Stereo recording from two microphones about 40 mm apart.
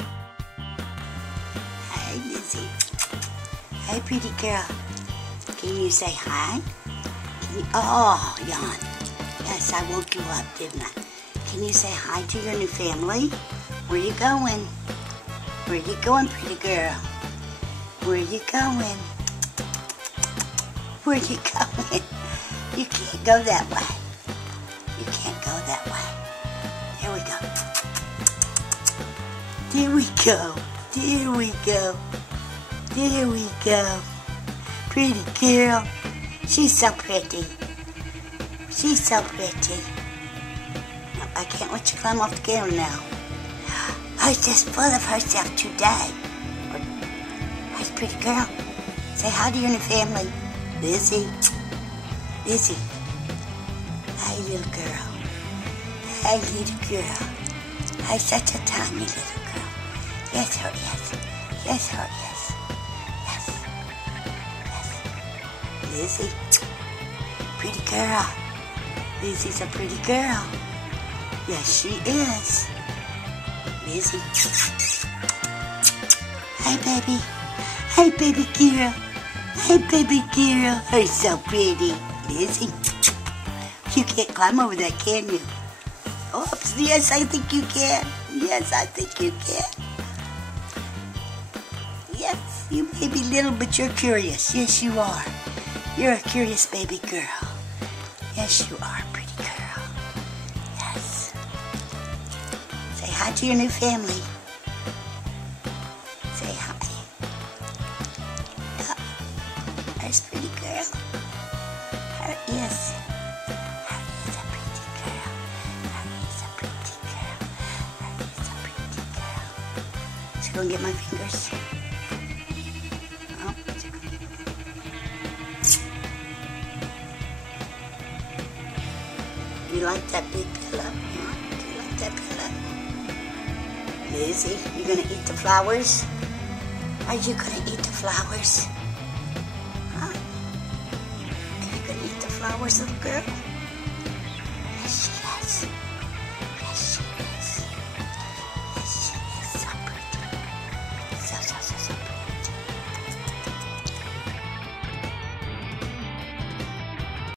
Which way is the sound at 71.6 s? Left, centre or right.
Left.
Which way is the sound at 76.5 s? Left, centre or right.
Left.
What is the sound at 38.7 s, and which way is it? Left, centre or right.
A woman's voice, left.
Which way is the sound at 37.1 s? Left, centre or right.
Left.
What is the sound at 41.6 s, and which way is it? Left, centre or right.
A woman's voice, left.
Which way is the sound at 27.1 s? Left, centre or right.
Left.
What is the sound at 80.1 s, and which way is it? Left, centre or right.
Speech, left.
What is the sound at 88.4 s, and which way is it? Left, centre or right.
Speech, left.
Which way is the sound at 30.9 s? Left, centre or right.
Left.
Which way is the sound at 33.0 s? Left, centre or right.
Left.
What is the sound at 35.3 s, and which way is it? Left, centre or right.
Speech, left.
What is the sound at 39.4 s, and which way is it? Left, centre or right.
A woman's voice, left.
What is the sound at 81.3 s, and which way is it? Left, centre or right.
Speech, centre.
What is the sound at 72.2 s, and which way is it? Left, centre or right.
Speech, left.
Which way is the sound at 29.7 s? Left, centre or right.
Left.